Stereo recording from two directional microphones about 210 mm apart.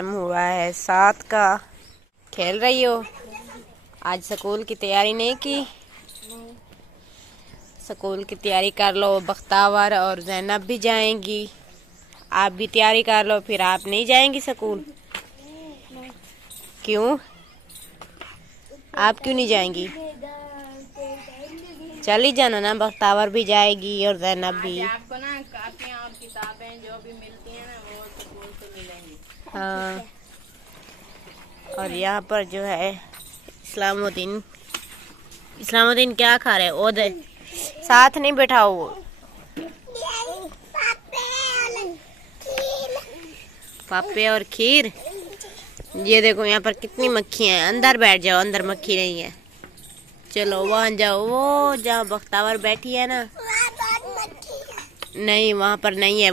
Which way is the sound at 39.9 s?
30° left (ahead or behind).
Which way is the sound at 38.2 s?
5° left (ahead or behind).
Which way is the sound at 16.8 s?
5° left (ahead or behind).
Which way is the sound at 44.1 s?
5° left (ahead or behind).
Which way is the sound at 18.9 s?
5° left (ahead or behind).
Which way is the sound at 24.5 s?
45° right (ahead or behind).